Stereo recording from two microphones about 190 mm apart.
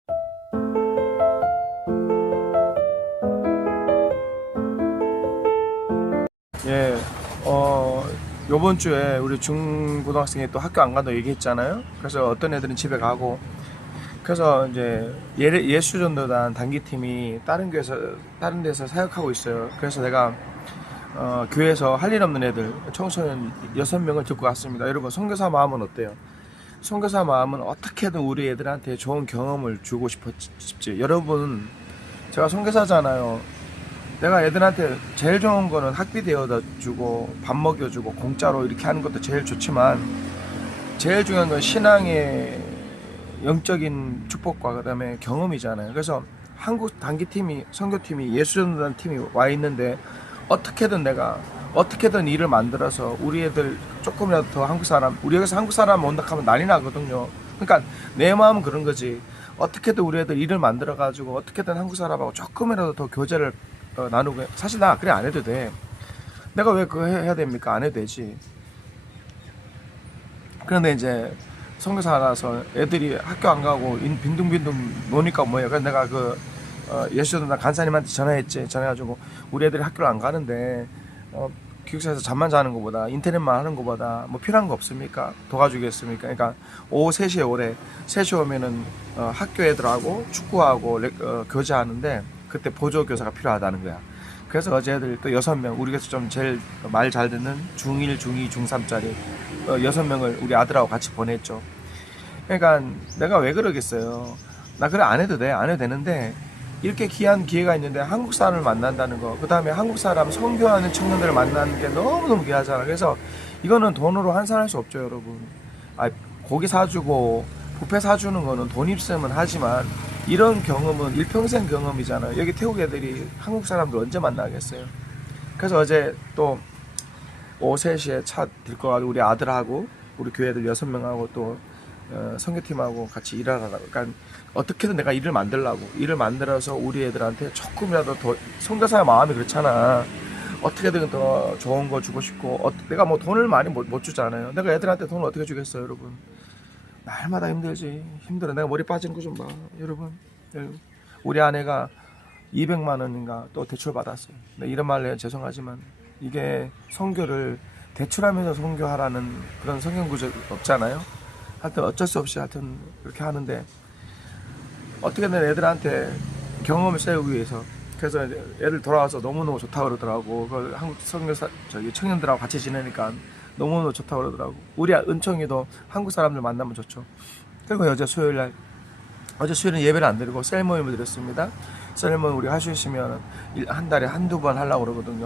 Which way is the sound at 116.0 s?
5° left (ahead or behind).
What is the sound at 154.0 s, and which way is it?
Speech, 5° left (ahead or behind).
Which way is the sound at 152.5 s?
15° left (ahead or behind).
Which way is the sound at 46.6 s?
5° right (ahead or behind).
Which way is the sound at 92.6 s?
Centre (ahead or behind).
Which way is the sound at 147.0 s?
15° left (ahead or behind).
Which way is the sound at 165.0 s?
Centre (ahead or behind).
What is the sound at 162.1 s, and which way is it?
Speech, centre (ahead or behind).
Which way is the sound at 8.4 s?
Centre (ahead or behind).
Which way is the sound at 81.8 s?
Centre (ahead or behind).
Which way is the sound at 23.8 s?
5° right (ahead or behind).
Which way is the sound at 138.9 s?
5° left (ahead or behind).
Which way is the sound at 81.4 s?
25° right (ahead or behind).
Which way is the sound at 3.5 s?
Centre (ahead or behind).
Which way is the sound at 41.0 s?
Centre (ahead or behind).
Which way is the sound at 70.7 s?
5° left (ahead or behind).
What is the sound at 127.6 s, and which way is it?
Speech, centre (ahead or behind).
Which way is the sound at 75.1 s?
Centre (ahead or behind).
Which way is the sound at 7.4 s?
5° left (ahead or behind).